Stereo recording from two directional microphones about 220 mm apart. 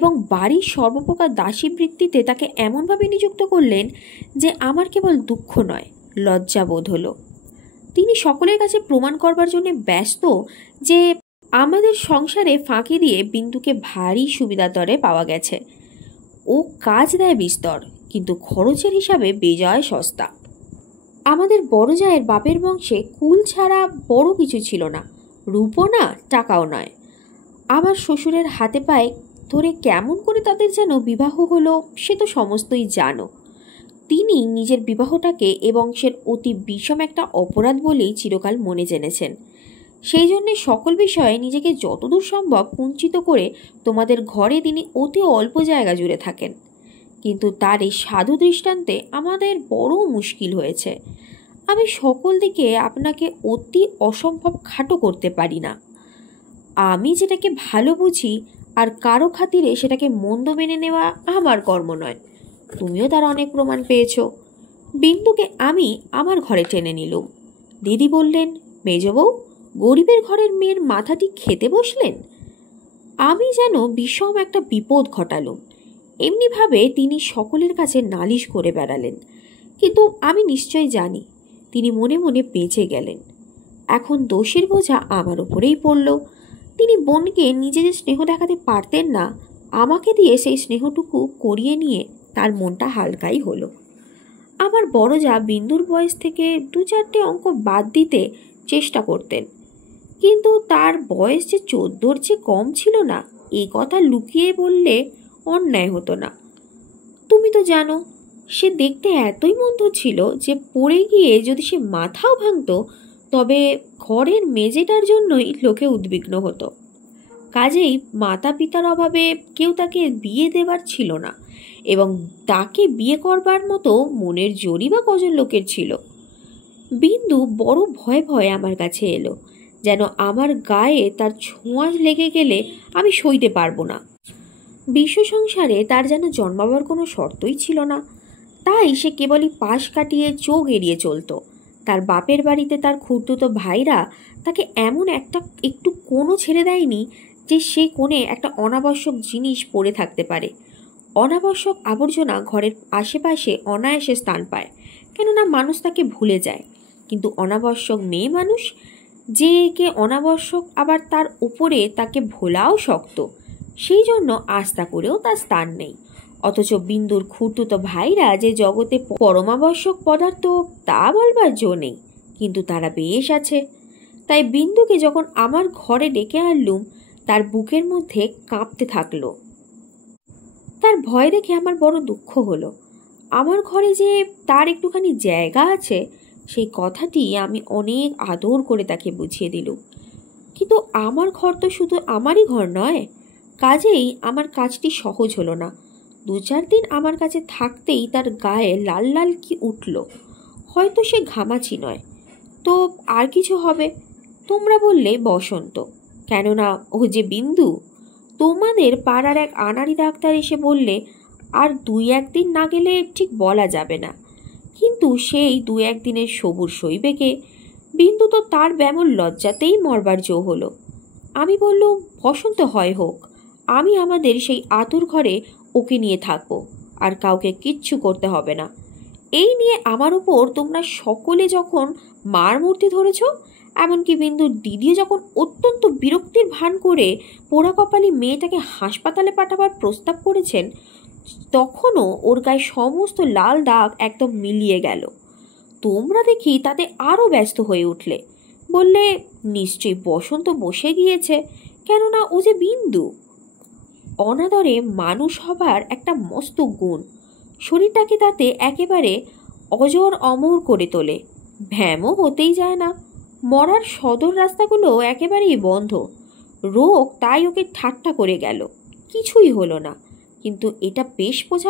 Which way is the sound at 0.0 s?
40° left (ahead or behind).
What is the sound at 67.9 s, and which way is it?
A woman's voice, 40° left (ahead or behind).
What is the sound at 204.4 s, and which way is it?
A woman's voice, 35° left (ahead or behind).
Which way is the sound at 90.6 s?
35° left (ahead or behind).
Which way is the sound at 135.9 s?
35° left (ahead or behind).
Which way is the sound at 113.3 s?
30° left (ahead or behind).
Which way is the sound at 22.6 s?
30° left (ahead or behind).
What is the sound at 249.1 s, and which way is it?
A woman's voice, 35° left (ahead or behind).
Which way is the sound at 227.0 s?
35° left (ahead or behind).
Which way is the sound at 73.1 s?
40° left (ahead or behind).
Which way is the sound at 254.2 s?
35° left (ahead or behind).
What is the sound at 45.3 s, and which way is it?
A woman's voice, 40° left (ahead or behind).